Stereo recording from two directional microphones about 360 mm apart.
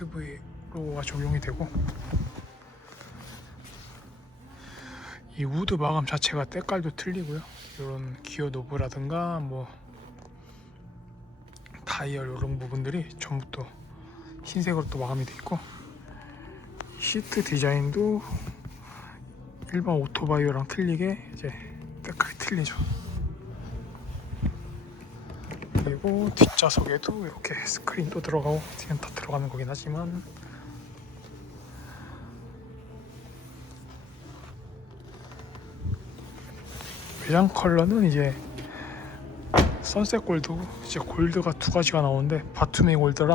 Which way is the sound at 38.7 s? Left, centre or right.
Centre.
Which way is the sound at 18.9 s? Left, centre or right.
Centre.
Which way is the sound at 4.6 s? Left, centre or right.
Centre.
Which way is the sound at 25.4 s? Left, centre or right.
Left.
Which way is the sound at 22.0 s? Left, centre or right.
Centre.